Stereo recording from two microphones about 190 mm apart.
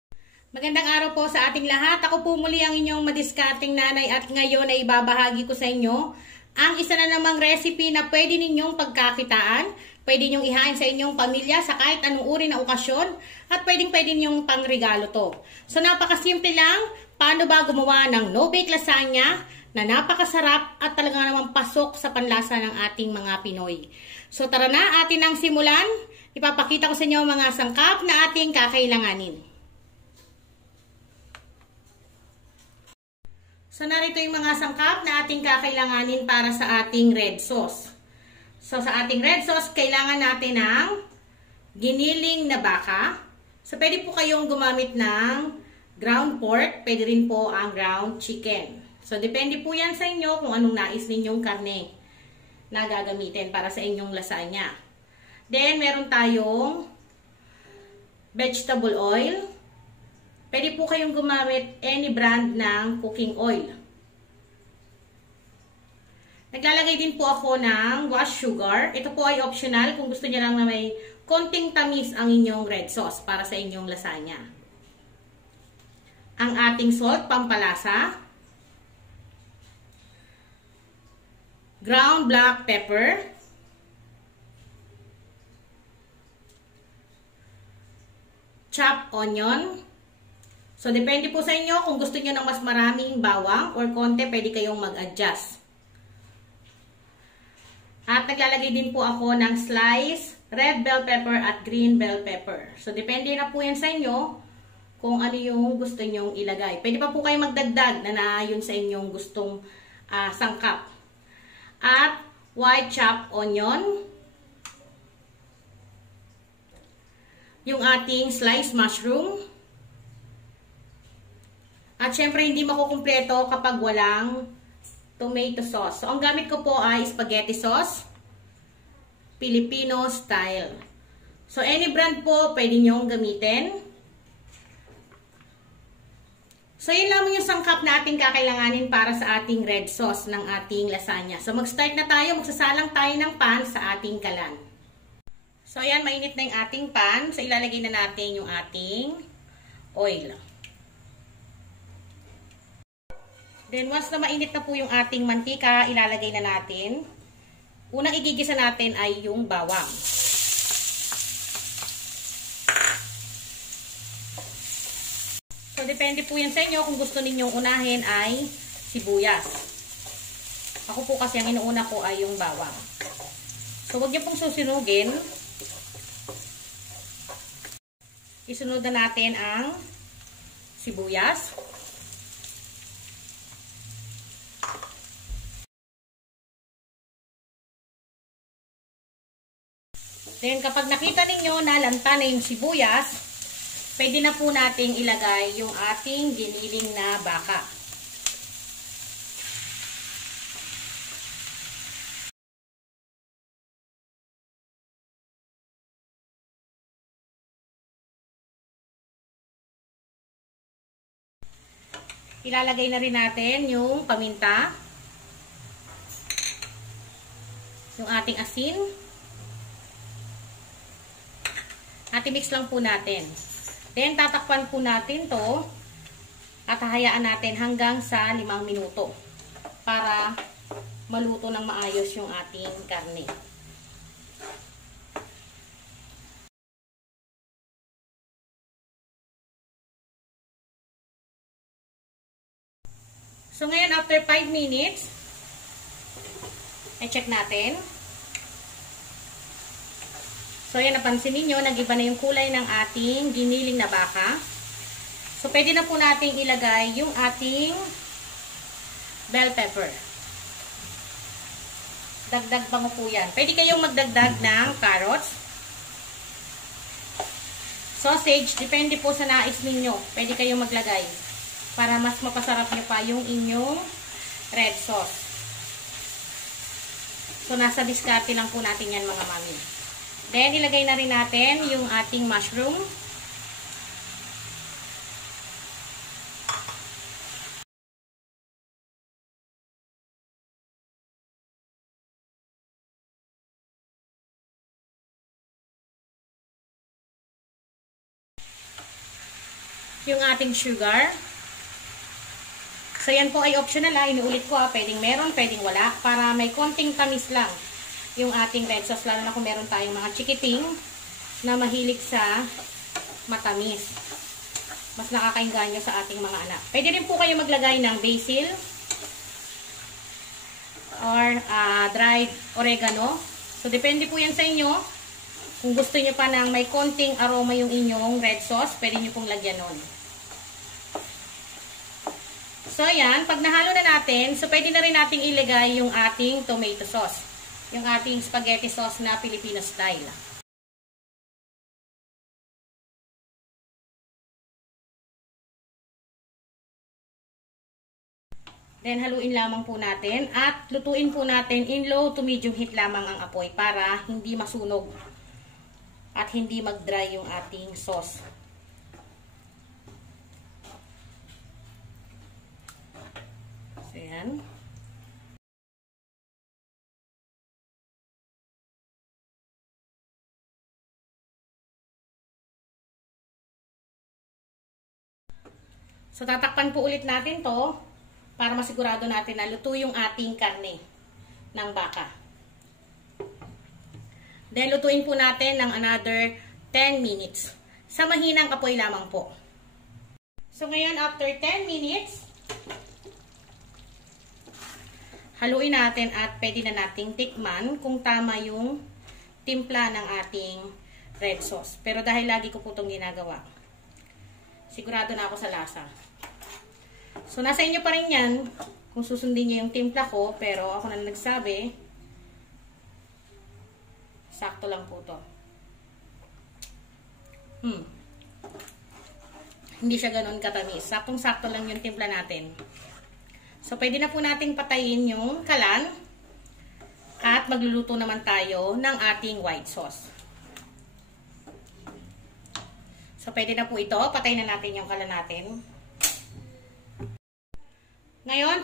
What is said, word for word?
Magandang araw po sa ating lahat. Ako po muli ang inyong madiskarteng nanay at ngayon ay ibabahagi ko sa inyo ang isa na namang recipe na pwede ninyong pagkakitaan. Pwede ninyong ihain sa inyong pamilya sa kahit anong uri na okasyon at pwedeng pwede ninyong pangregalo to. So napakasimple lang, paano ba gumawa ng no-bake lasagna na napakasarap at talaga naman pasok sa panlasa ng ating mga Pinoy. So tara na, atin ang simulan. Ipapakita ko sa inyo mga sangkap na ating kakailanganin. So, narito yung mga sangkap na ating kakailanganin para sa ating red sauce. So, sa ating red sauce, kailangan natin ng giniling na baka. So, pwede po kayong gumamit ng ground pork. Pwede rin po ang ground chicken. So, depende po yan sa inyo kung anong nais ninyong karne na gagamitin para sa inyong lasagna. Then, meron tayong vegetable oil. Pwede po kayong gumamit any brand ng cooking oil. Naglalagay din po ako ng wash sugar. Ito po ay optional kung gusto niyo lang na may konting tamis ang inyong red sauce para sa inyong lasagna. Ang ating salt, pampalasa. Ground black pepper. Chopped onion. So, depende po sa inyo kung gusto nyo ng mas maraming bawang or konti, pwede kayong mag-adjust. At naglalagay din po ako ng slice, red bell pepper at green bell pepper. So, depende na po yan sa inyo kung ano yung gusto nyong ilagay. Pwede pa po kayong magdagdag na naayon sa inyong gustong uh, sangkap. At white chopped onion. Yung ating sliced mushroom. At syempre, hindi makukumpleto kapag walang tomato sauce. So, ang gamit ko po ay spaghetti sauce, Filipino style. So, any brand po, pwede nyong gamitin. So, yun lang yung sangkap na ating kakailanganin para sa ating red sauce ng ating lasagna. So, mag-start na tayo. Magsasalang tayo ng pan sa ating kalan. So, ayan, mainit na yung ating pan. So, ilalagay na natin yung ating oil. Then, once na mainit na po yung ating mantika, ilalagay na natin. Unang igigisa natin ay yung bawang. So, depende po yan sa inyo kung gusto ninyong unahin ay sibuyas. Ako po kasi ang inuuna ko ay yung bawang. So, huwag niyo pong susunugin. Isunod na natin ang sibuyas. Then, kapag nakita ninyo na lanta na yung sibuyas, pwede na po nating ilagay yung ating giniling na baka. Ilalagay na rin natin yung paminta, yung ating asin. At i-mix lang po natin. Then, tatakpan po natin to at hahayaan natin hanggang sa limang minuto para maluto ng maayos yung ating karne. So, ngayon, after five minutes, i-check natin. So, yan, napansin ninyo, nag-iba na yung kulay ng ating giniling na baka. So, pwede na po nating ilagay yung ating bell pepper. Dagdag bango po yan. Pwede kayong magdagdag ng carrots, sausage, depende po sa nais ninyo. Pwede kayong maglagay para mas mapasarap nyo pa yung inyong red sauce. So, nasa diskarte lang po natin yan, mga mami. Then, ilagay na rin natin yung ating mushroom. Yung ating sugar. So, yan po ay optional ha. Inuulit ko ha. Pwedeng meron, pwedeng wala. Para may konting tamis lang yung ating red sauce. Lalo na kung meron tayong mga chikiting na mahilig sa matamis. Mas nakakainganyo sa ating mga anak. Pwede rin po kayo maglagay ng basil or uh, dried oregano. So, depende po yan sa inyo. Kung gusto nyo pa ng may konting aroma yung inyong red sauce, pwede nyo pong lagyan nun. So, yan. Pag nahalo na natin, so pwede na rin nating ilagay yung ating tomato sauce. Yung ating spaghetti sauce na Filipino style. Then, haluin lamang po natin at lutuin po natin in low to medium heat lamang ang apoy para hindi masunog at hindi mag-dry yung ating sauce. So, yan. So, tatakpan po ulit natin to para masigurado natin na luto yung ating karne ng baka. Then, lutuin po natin ng another ten minutes. Sa mahinang apoy lamang po. So, ngayon, after ten minutes, haluin natin at pwede na nating tikman kung tama yung timpla ng ating red sauce. Pero dahil lagi ko po itong ginagawa, sigurado na ako sa lasa. So, nasa inyo pa rin yan kung susundin nyo yung timpla ko, pero ako na nagsabi, sakto lang po to. Hmm. Hindi siya ganun katamis. Saktong-sakto lang yung timpla natin. So, pwede na po nating patayin yung kalan at magluluto naman tayo ng ating white sauce. So, pwede na po ito. Patayin na natin yung kalan natin. Ngayon,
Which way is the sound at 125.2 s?
50° left (ahead or behind).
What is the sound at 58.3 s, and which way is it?
A woman's voice, 60° left (ahead or behind).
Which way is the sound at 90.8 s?
60° left (ahead or behind).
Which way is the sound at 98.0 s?
60° left (ahead or behind).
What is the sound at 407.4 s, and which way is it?
A woman's voice, 45° left (ahead or behind).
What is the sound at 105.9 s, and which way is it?
Speech, 55° left (ahead or behind).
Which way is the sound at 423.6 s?
50° left (ahead or behind).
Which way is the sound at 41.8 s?
55° left (ahead or behind).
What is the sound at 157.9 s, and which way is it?
A woman's voice, 50° left (ahead or behind).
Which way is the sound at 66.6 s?
55° left (ahead or behind).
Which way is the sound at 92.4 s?
60° left (ahead or behind).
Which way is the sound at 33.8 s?
55° left (ahead or behind).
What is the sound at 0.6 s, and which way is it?
A woman's voice, 45° left (ahead or behind).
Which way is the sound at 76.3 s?
60° left (ahead or behind).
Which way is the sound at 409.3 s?
45° left (ahead or behind).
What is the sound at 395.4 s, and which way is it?
A woman's voice, 50° left (ahead or behind).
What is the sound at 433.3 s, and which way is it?
A woman's voice, 55° left (ahead or behind).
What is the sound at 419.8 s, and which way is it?
A woman's voice, 50° left (ahead or behind).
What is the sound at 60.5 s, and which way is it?
A woman's voice, 60° left (ahead or behind).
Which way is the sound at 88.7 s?
55° left (ahead or behind).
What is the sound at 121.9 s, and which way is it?
A woman's voice, 60° left (ahead or behind).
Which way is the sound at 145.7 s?
55° left (ahead or behind).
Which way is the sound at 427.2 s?
45° left (ahead or behind).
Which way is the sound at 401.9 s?
50° left (ahead or behind).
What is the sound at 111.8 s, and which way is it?
Speech, 60° left (ahead or behind).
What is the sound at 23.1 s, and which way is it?
A woman's voice, 45° left (ahead or behind).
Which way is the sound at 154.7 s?
55° left (ahead or behind).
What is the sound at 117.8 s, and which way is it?
A woman's voice, 55° left (ahead or behind).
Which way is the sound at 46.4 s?
60° left (ahead or behind).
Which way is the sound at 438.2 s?
40° left (ahead or behind).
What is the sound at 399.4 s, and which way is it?
A woman's voice, 50° left (ahead or behind).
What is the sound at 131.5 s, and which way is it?
A woman's voice, 60° left (ahead or behind).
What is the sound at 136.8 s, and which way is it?
A woman's voice, 55° left (ahead or behind).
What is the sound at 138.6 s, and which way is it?
A woman's voice, 60° left (ahead or behind).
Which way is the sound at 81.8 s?
50° left (ahead or behind).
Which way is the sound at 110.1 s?
55° left (ahead or behind).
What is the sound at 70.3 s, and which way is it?
A woman's voice, 60° left (ahead or behind).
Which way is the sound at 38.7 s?
60° left (ahead or behind).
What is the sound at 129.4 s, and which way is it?
A woman's voice, 55° left (ahead or behind).